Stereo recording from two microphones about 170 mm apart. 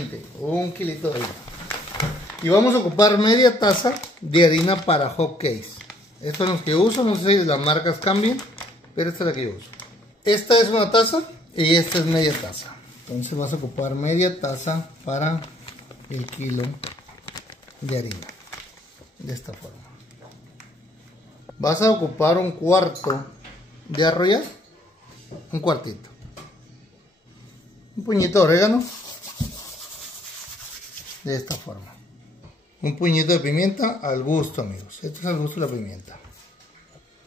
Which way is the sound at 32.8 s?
55° left (ahead or behind).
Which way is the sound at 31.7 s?
10° left (ahead or behind).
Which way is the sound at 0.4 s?
10° left (ahead or behind).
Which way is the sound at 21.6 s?
20° left (ahead or behind).